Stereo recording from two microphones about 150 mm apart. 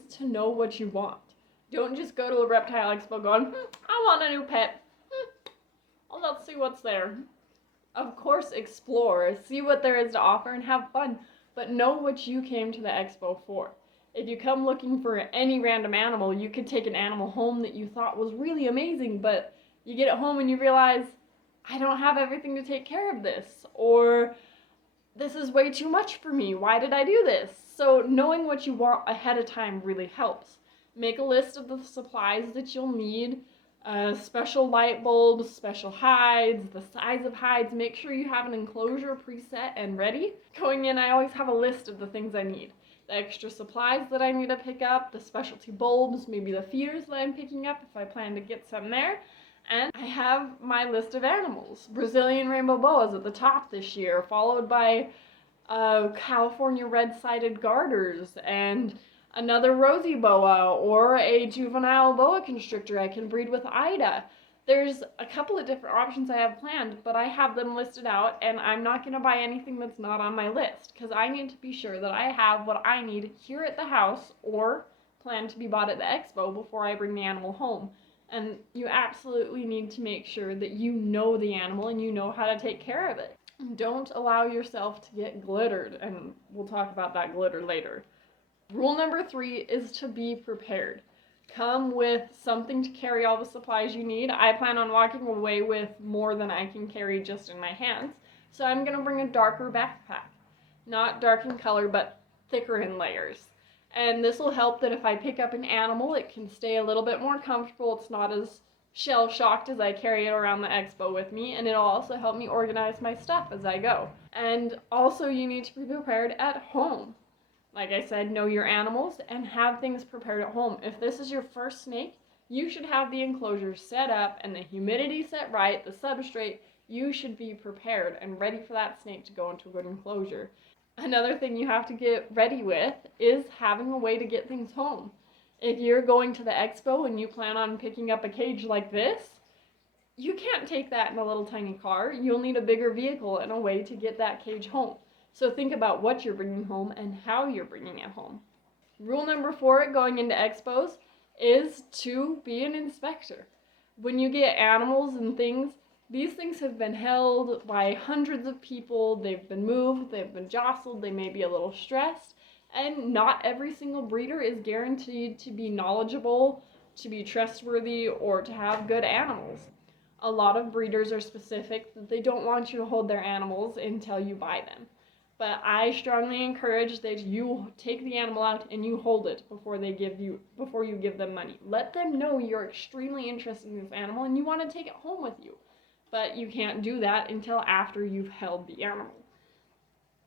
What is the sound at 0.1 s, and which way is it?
A woman's voice, 30° left (ahead or behind).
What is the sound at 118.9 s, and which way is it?
A woman's voice, 30° left (ahead or behind).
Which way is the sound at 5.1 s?
25° left (ahead or behind).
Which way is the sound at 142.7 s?
25° left (ahead or behind).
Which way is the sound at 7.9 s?
30° left (ahead or behind).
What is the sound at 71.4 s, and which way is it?
Speech, 30° left (ahead or behind).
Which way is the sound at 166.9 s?
30° left (ahead or behind).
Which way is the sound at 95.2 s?
35° left (ahead or behind).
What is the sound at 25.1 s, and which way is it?
Speech, 25° left (ahead or behind).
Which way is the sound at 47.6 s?
30° left (ahead or behind).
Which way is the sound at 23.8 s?
30° left (ahead or behind).